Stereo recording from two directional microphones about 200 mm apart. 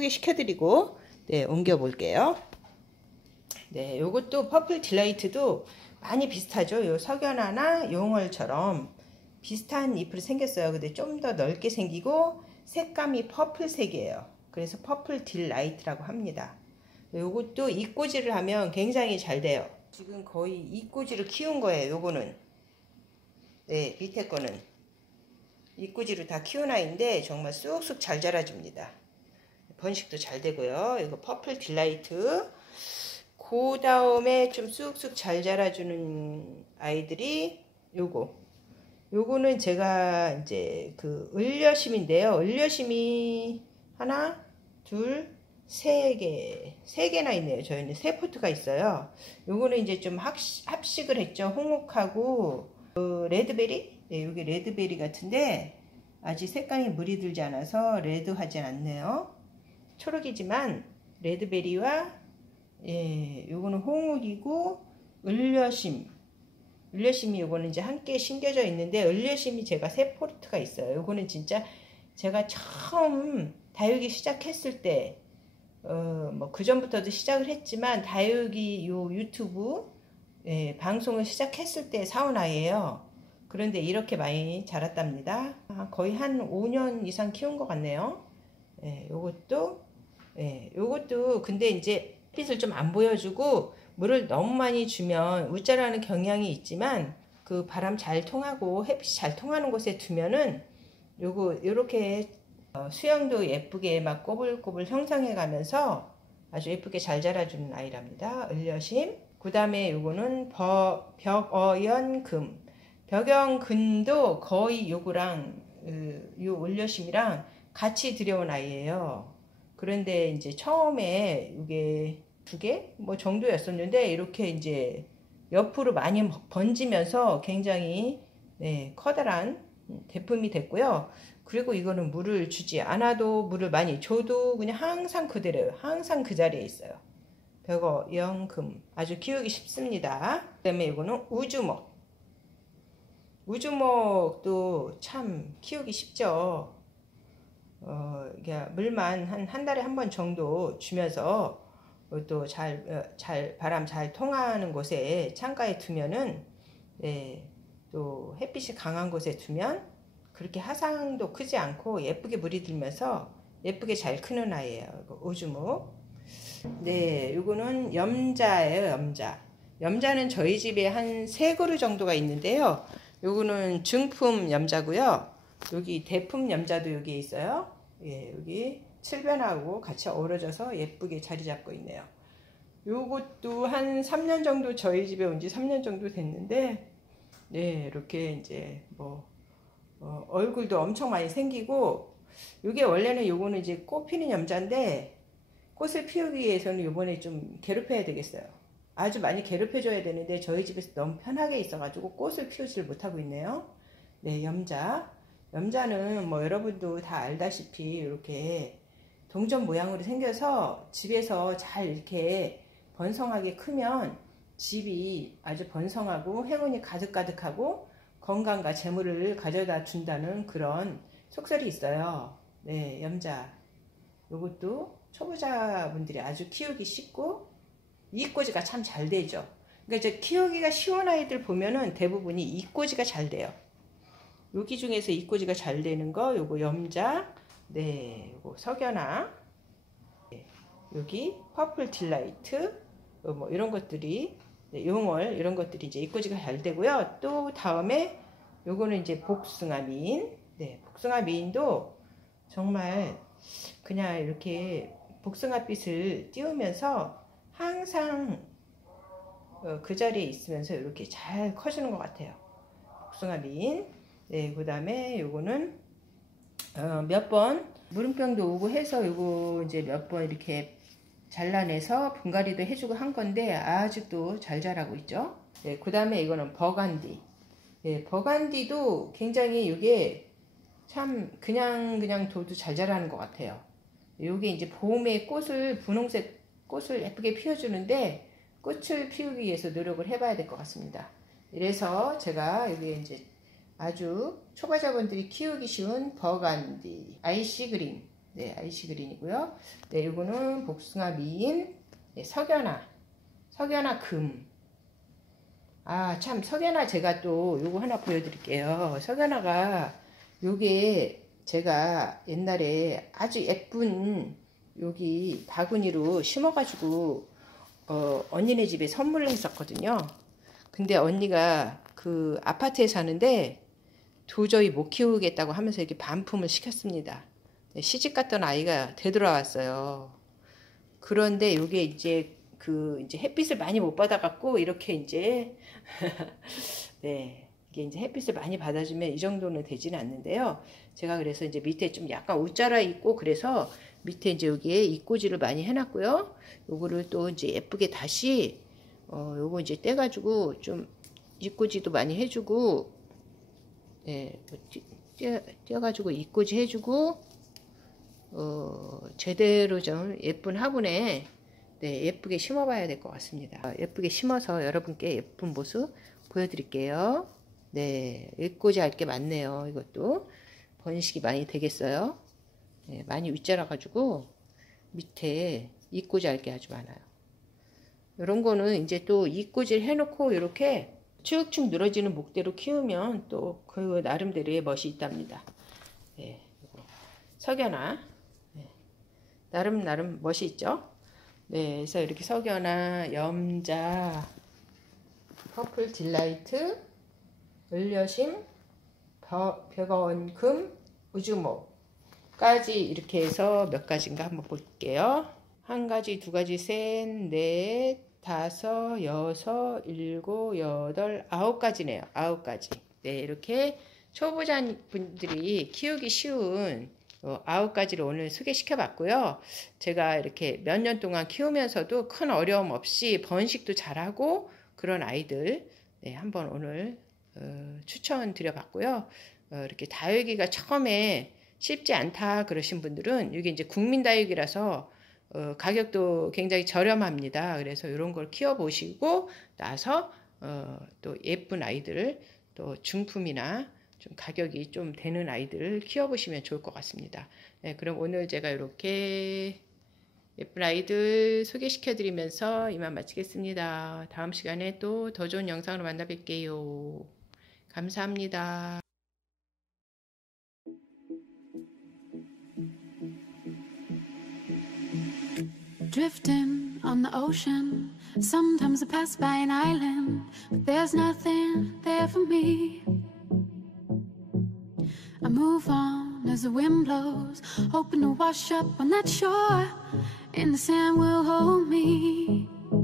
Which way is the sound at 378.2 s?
Centre (ahead or behind).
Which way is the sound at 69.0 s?
5° right (ahead or behind).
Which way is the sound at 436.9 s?
5° right (ahead or behind).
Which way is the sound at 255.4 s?
10° right (ahead or behind).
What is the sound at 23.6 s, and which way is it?
Speech, 15° right (ahead or behind).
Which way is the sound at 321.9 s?
Centre (ahead or behind).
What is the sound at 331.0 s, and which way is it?
Speech, 5° right (ahead or behind).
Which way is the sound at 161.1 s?
Centre (ahead or behind).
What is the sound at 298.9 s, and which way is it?
Speech, 15° right (ahead or behind).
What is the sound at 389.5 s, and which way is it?
Speech, 5° right (ahead or behind).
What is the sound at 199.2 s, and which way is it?
Speech, 20° right (ahead or behind).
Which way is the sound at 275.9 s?
10° right (ahead or behind).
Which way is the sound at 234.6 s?
Centre (ahead or behind).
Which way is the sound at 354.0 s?
Centre (ahead or behind).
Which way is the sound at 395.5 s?
15° right (ahead or behind).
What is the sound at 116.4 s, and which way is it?
Speech, 5° right (ahead or behind).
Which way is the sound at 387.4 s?
5° right (ahead or behind).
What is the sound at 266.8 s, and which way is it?
A woman's voice, 10° right (ahead or behind).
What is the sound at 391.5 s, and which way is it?
Speech, 5° right (ahead or behind).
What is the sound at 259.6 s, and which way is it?
A woman's voice, 5° right (ahead or behind).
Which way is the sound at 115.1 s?
5° right (ahead or behind).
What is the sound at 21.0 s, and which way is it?
A woman's voice, 15° right (ahead or behind).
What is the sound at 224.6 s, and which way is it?
Speech, 15° right (ahead or behind).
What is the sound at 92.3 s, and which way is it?
A man's voice, 5° right (ahead or behind).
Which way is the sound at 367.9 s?
5° right (ahead or behind).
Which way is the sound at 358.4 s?
5° right (ahead or behind).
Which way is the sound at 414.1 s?
5° right (ahead or behind).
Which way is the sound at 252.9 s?
5° right (ahead or behind).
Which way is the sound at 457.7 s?
5° right (ahead or behind).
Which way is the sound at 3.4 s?
5° right (ahead or behind).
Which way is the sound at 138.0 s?
Centre (ahead or behind).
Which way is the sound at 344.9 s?
5° right (ahead or behind).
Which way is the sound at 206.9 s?
15° right (ahead or behind).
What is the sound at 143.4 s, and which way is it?
Speech, centre (ahead or behind).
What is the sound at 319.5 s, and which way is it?
Speech, centre (ahead or behind).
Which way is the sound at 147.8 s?
5° right (ahead or behind).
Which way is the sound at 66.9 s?
5° right (ahead or behind).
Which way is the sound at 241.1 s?
10° right (ahead or behind).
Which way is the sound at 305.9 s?
10° right (ahead or behind).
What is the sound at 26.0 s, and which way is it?
Speech, 10° right (ahead or behind).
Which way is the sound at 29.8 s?
5° right (ahead or behind).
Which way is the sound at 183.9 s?
10° right (ahead or behind).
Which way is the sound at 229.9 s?
10° right (ahead or behind).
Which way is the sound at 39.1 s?
5° right (ahead or behind).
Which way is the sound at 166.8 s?
15° right (ahead or behind).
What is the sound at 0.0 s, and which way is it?
Speech, 5° left (ahead or behind).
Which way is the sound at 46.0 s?
5° right (ahead or behind).